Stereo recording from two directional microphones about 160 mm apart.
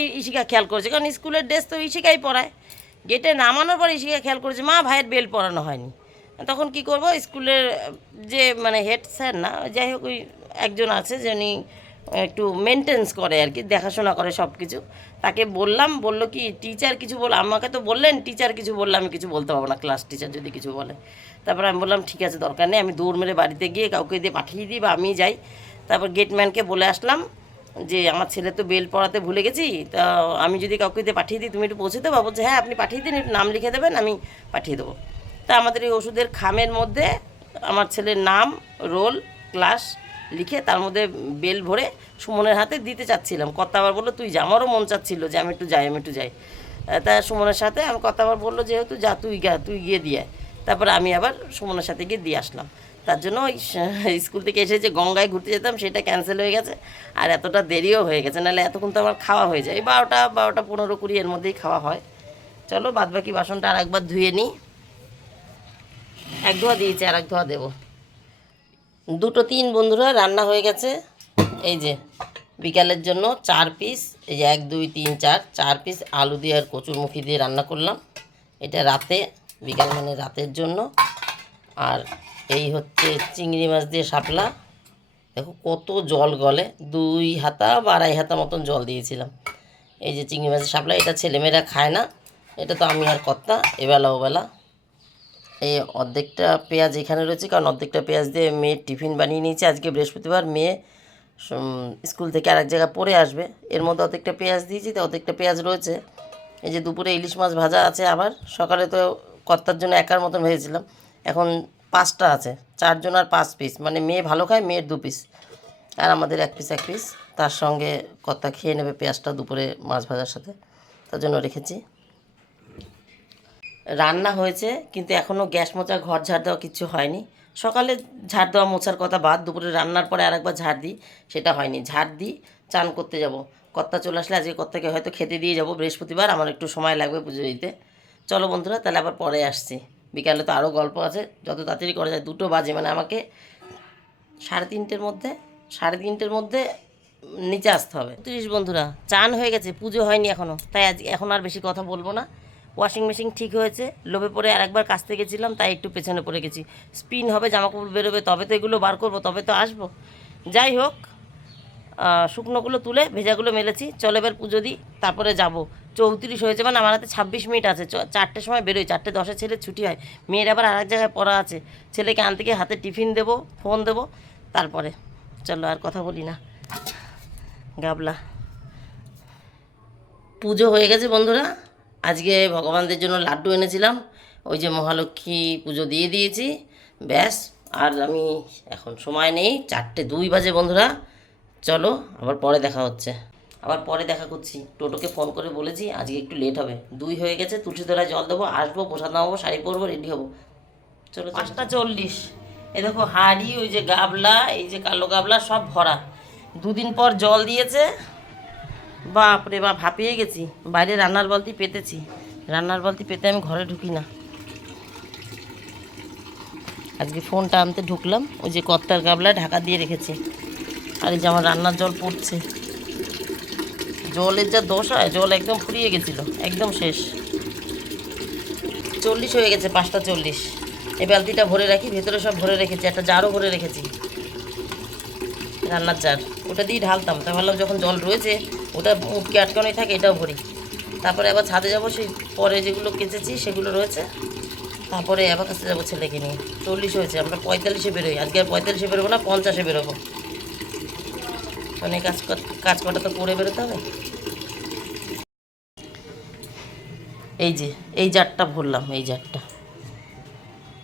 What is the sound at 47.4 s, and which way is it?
Speech, 5° right (ahead or behind).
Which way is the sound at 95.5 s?
Centre (ahead or behind).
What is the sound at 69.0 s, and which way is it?
Speech, centre (ahead or behind).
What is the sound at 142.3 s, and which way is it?
Speech, 5° right (ahead or behind).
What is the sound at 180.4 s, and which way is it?
Speech, 5° right (ahead or behind).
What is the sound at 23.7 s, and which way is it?
A woman's voice, 5° right (ahead or behind).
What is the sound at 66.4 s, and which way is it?
Speech, 15° left (ahead or behind).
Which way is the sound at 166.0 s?
5° left (ahead or behind).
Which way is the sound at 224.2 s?
20° right (ahead or behind).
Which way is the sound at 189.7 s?
Centre (ahead or behind).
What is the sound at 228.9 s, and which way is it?
Speech, centre (ahead or behind).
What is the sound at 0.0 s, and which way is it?
Speech, 5° right (ahead or behind).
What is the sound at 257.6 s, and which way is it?
Speech, centre (ahead or behind).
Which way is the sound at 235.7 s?
Centre (ahead or behind).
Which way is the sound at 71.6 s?
5° left (ahead or behind).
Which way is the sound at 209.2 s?
5° right (ahead or behind).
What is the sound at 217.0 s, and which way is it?
Speech, centre (ahead or behind).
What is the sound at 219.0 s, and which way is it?
Speech, 15° right (ahead or behind).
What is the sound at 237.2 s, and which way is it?
Speech, 5° left (ahead or behind).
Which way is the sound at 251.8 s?
5° left (ahead or behind).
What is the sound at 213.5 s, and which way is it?
Speech, 5° right (ahead or behind).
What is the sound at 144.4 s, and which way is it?
Speech, centre (ahead or behind).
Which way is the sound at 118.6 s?
Centre (ahead or behind).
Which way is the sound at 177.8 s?
5° left (ahead or behind).